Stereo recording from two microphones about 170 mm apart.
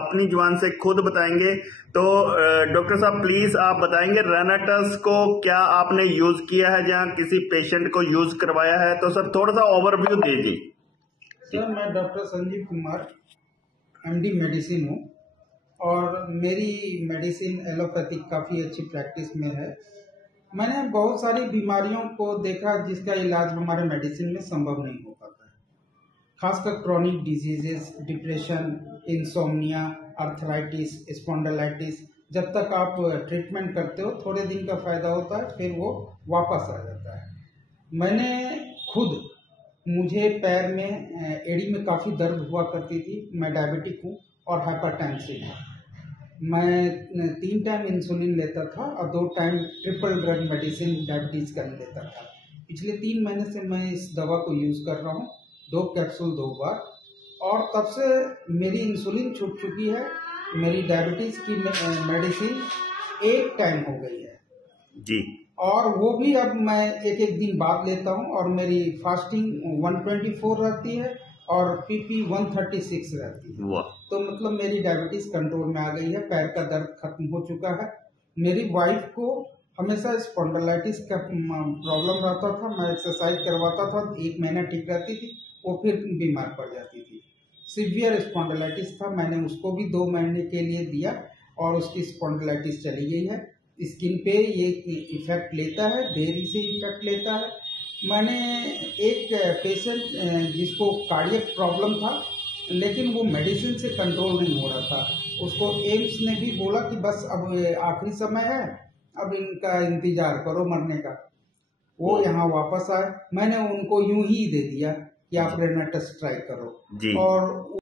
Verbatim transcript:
अपनी जुबान से खुद बताएंगे। तो डॉक्टर साहब प्लीज आप बताएंगे रेनाटस को क्या आपने यूज किया है या किसी पेशेंट को यूज करवाया है, तो सर थोड़ा सा ओवरव्यू दीजिए। सर मैं doctor Sanjeev Kumar MD medicine हूँ और मेरी मेडिसिन एलोपैथिक काफ़ी अच्छी प्रैक्टिस में है। मैंने बहुत सारी बीमारियों को देखा जिसका इलाज हमारे मेडिसिन में संभव नहीं हो पाता है, खासकर chronic diseases, depression, insomnia, arthritis, spondylitis. जब तक आप ट्रीटमेंट करते हो थोड़े दिन का फायदा होता है, फिर वो वापस आ जाता है। मैंने खुद, मुझे पैर में एड़ी में काफ़ी दर्द हुआ करती थी, मैं डायबिटिक हूँ और हाइपरटेंसिव हूँ। मैं तीन टाइम इंसुलिन लेता था और दो time triple drug medicine diabetes का लेता था। पिछले तीन महीने से मैं इस दवा को यूज़ कर रहा हूँ, दो कैप्सूल दो बार, और तब से मेरी इंसुलिन छूट चुकी है, मेरी डायबिटीज़ की मेडिसिन एक टाइम हो गई है जी, और वो भी अब मैं एक एक दिन बाद लेता हूँ और मेरी फास्टिंग एक सौ चौबीस रहती है और पीपी एक सौ छत्तीस रहती है। तो मतलब मेरी डायबिटीज कंट्रोल में आ गई है, पैर का दर्द खत्म हो चुका है। मेरी वाइफ को हमेशा स्पॉन्डिलाइटिस का प्रॉब्लम रहता था, मैं एक्सरसाइज करवाता था, एक महीना ठीक रहती थी, वो फिर बीमार पड़ जाती थी। सीवियर स्पॉन्डिलाइटिस था, मैंने उसको भी दो महीने के लिए दिया और उसकी स्पॉन्डिलाइटिस चली गई है। स्किन पे ये इफेक्ट लेता है, देरी से इफेक्ट लेता है। मैंने एक पेशेंट जिसको कार्डियक प्रॉब्लम था लेकिन वो मेडिसिन से कंट्रोल नहीं हो रहा था, उसको एम्स ने भी बोला कि बस अब आखिरी समय है, अब इनका इंतजार करो मरने का। वो यहाँ वापस आए, मैंने उनको यूं ही दे दिया कि आप रेनाटस ट्राई करो और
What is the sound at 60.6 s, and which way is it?
Speech, 25° right (ahead or behind).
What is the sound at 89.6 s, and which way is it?
A man's voice, 30° right (ahead or behind).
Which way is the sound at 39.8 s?
25° right (ahead or behind).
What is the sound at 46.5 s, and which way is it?
Speech, 25° right (ahead or behind).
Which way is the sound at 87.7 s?
25° right (ahead or behind).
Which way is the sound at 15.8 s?
25° right (ahead or behind).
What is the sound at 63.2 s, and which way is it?
Speech, 25° right (ahead or behind).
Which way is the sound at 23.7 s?
25° right (ahead or behind).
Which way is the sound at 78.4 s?
25° right (ahead or behind).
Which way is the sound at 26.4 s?
25° right (ahead or behind).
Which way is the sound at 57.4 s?
25° right (ahead or behind).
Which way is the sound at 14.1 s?
25° right (ahead or behind).